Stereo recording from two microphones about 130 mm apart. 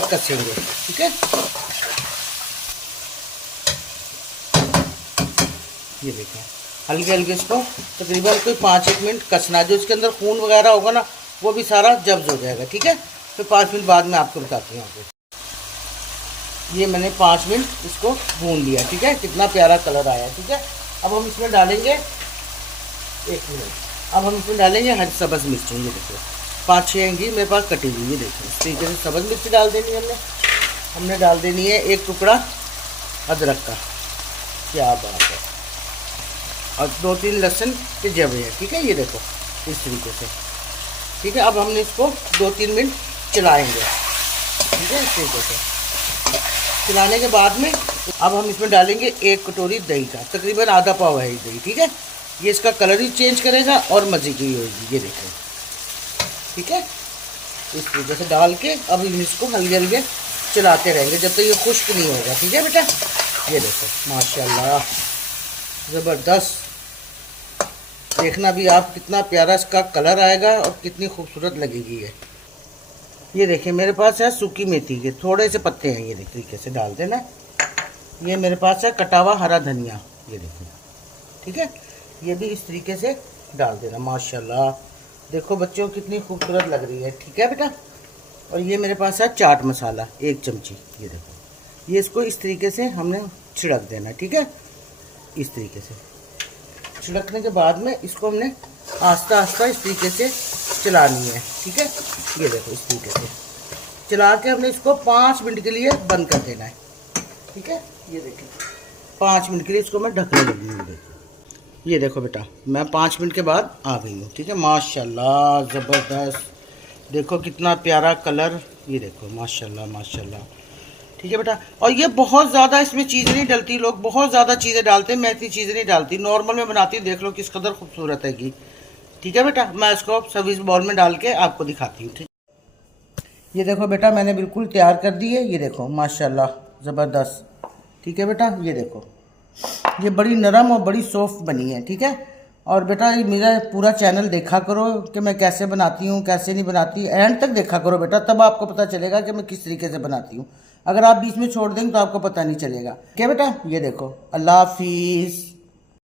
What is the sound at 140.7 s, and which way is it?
Speech, 20° right (ahead or behind).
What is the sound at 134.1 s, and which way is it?
Speech, 35° right (ahead or behind).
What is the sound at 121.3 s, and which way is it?
Speech, 55° right (ahead or behind).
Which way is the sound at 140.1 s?
35° right (ahead or behind).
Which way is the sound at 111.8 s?
60° right (ahead or behind).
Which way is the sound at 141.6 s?
30° right (ahead or behind).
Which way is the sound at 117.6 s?
55° right (ahead or behind).